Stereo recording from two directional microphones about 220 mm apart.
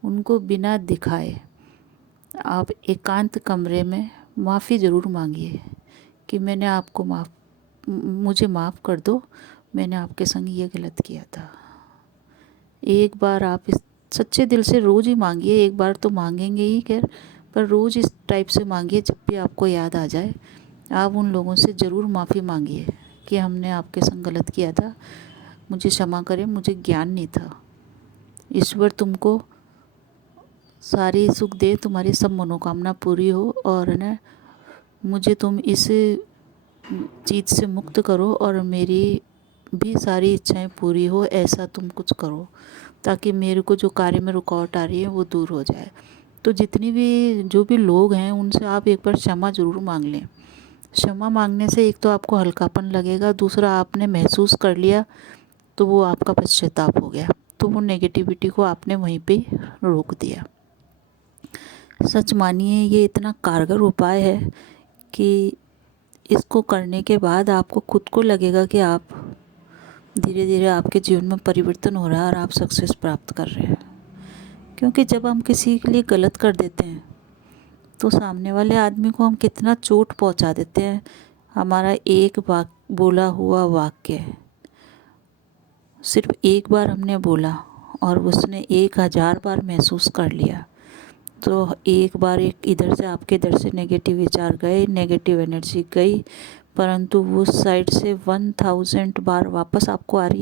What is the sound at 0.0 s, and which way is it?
A woman's voice, 50° right (ahead or behind).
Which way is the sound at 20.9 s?
50° right (ahead or behind).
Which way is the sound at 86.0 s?
50° right (ahead or behind).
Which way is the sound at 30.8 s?
50° right (ahead or behind).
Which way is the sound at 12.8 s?
50° right (ahead or behind).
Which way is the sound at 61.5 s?
55° right (ahead or behind).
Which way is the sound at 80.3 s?
50° right (ahead or behind).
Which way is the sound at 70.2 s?
50° right (ahead or behind).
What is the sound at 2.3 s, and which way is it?
A woman's voice, 55° right (ahead or behind).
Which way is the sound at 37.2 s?
50° right (ahead or behind).